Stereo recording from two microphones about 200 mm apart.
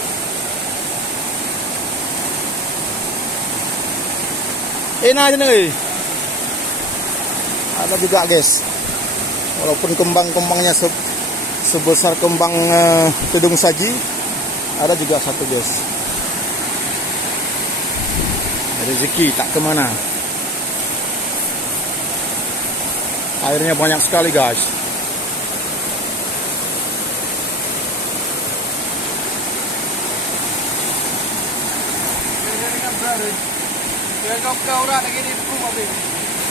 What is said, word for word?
Enak nih. Ada juga guys. Walaupun kembang-kembangnya se sebesar kembang uh, tudung saji, ada juga satu guys. Rezeki tak kemana. Airnya banyak sekali guys. Kau kau orang lagi di rumah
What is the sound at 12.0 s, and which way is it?
Speech, 15° left (ahead or behind).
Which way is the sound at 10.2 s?
15° left (ahead or behind).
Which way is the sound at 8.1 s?
15° left (ahead or behind).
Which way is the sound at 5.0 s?
5° left (ahead or behind).